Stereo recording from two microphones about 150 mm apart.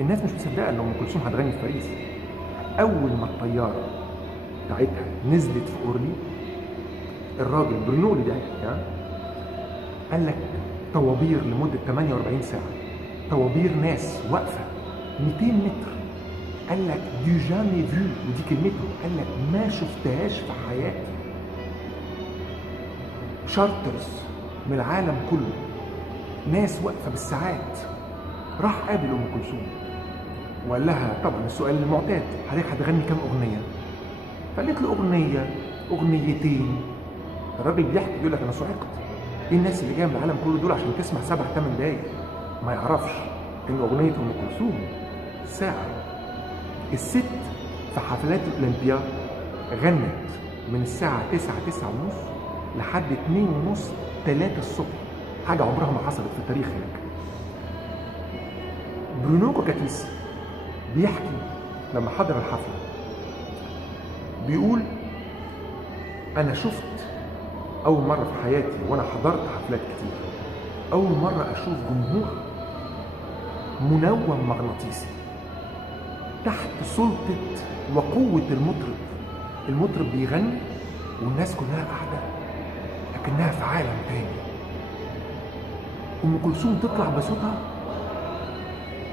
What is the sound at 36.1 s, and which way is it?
Speech, 15° right (ahead or behind).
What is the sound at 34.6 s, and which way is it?
Speech, 15° right (ahead or behind).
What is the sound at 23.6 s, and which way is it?
Speech, 15° right (ahead or behind).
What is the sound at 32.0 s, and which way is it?
Speech, 20° right (ahead or behind).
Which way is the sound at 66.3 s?
15° right (ahead or behind).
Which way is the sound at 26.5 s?
20° right (ahead or behind).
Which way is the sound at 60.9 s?
20° right (ahead or behind).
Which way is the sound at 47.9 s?
20° right (ahead or behind).